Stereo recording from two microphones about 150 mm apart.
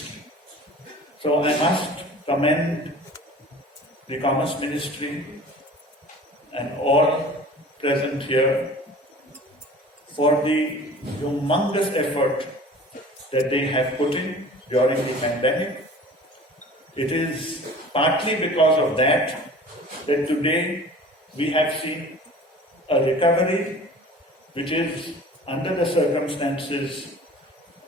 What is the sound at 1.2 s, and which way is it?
A man's voice, 35° left (ahead or behind).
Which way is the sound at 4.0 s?
35° left (ahead or behind).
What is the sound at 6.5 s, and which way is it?
A man's voice, 35° left (ahead or behind).